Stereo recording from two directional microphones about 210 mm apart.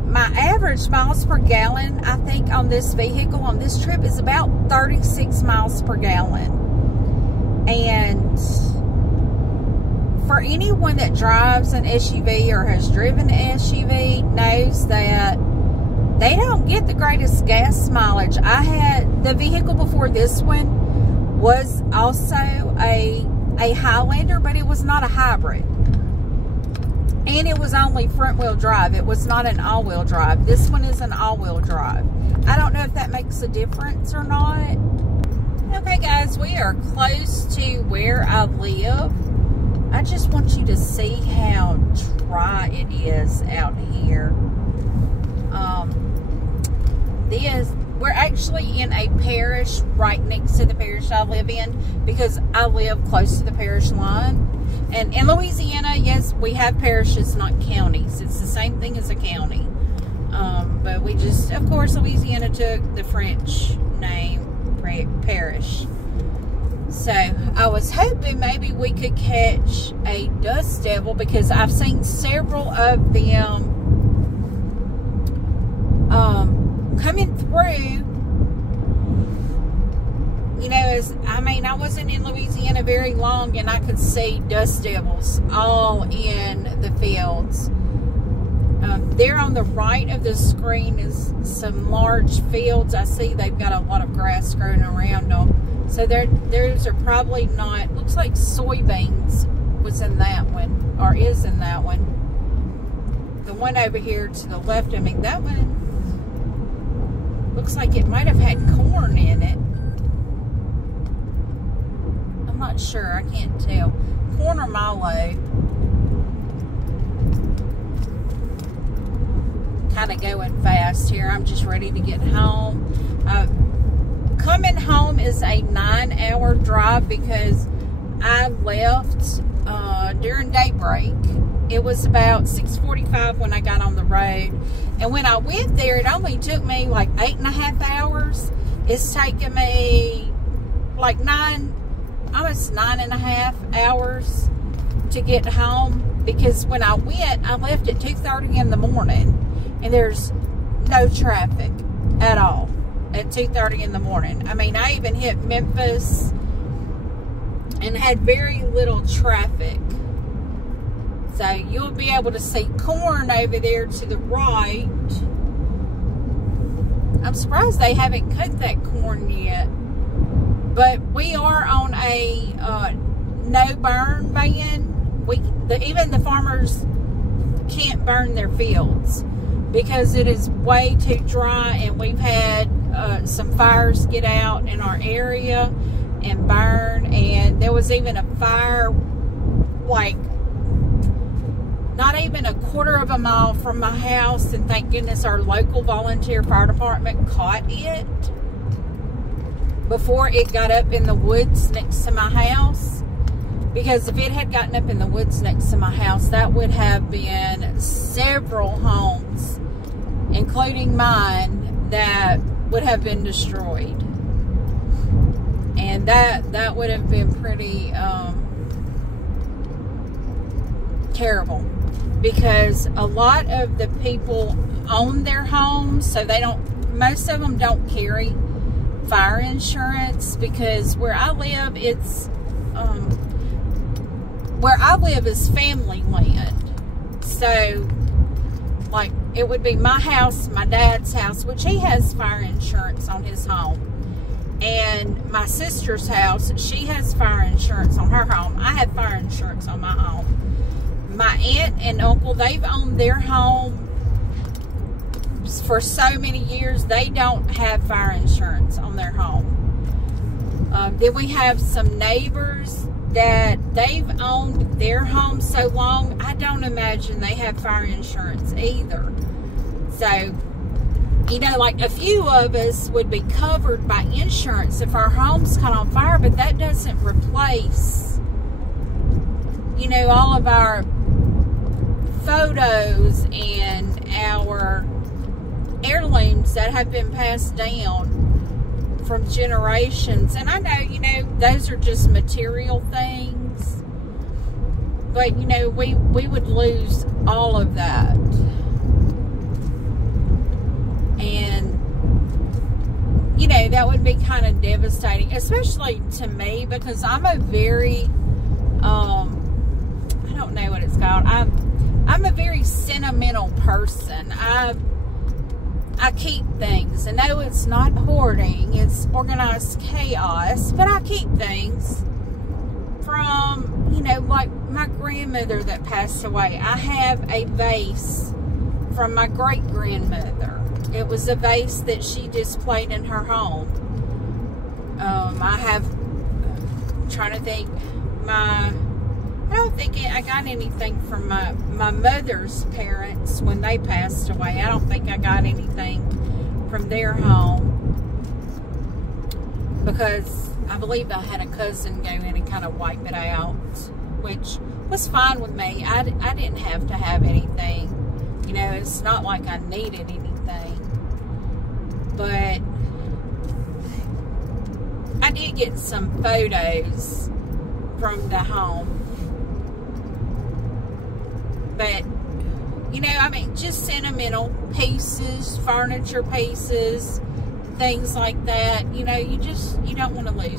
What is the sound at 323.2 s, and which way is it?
A woman's voice, 25° right (ahead or behind).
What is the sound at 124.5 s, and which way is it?
Speech, 25° right (ahead or behind).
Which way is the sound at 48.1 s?
15° right (ahead or behind).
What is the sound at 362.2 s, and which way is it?
Speech, 25° right (ahead or behind).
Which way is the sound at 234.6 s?
20° right (ahead or behind).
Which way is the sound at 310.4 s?
30° right (ahead or behind).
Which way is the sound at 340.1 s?
25° right (ahead or behind).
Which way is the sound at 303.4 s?
30° right (ahead or behind).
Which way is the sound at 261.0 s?
25° right (ahead or behind).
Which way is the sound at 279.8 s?
25° right (ahead or behind).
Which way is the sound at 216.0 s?
25° right (ahead or behind).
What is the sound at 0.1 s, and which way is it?
A woman's voice, 15° right (ahead or behind).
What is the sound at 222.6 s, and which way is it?
A woman's voice, 25° right (ahead or behind).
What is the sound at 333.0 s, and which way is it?
Speech, 25° right (ahead or behind).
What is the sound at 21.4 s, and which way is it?
A woman's voice, 15° right (ahead or behind).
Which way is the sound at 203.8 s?
25° right (ahead or behind).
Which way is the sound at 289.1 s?
25° right (ahead or behind).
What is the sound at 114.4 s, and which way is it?
Speech, 20° right (ahead or behind).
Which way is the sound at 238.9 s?
25° right (ahead or behind).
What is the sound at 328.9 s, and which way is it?
A woman's voice, 25° right (ahead or behind).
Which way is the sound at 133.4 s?
25° right (ahead or behind).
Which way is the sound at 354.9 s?
25° right (ahead or behind).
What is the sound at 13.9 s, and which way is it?
A woman's voice, 15° right (ahead or behind).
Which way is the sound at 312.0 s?
25° right (ahead or behind).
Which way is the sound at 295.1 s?
25° right (ahead or behind).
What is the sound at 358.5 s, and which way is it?
Speech, 25° right (ahead or behind).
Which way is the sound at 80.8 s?
25° right (ahead or behind).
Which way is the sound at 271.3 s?
25° right (ahead or behind).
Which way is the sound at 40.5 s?
20° right (ahead or behind).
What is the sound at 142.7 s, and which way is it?
Speech, 20° right (ahead or behind).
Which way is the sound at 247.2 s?
25° right (ahead or behind).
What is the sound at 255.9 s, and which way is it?
Speech, 25° right (ahead or behind).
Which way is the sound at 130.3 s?
20° right (ahead or behind).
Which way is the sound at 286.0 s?
30° right (ahead or behind).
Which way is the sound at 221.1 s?
25° right (ahead or behind).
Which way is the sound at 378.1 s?
25° right (ahead or behind).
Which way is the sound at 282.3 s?
25° right (ahead or behind).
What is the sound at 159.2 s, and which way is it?
Speech, 25° right (ahead or behind).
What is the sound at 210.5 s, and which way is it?
Speech, 15° right (ahead or behind).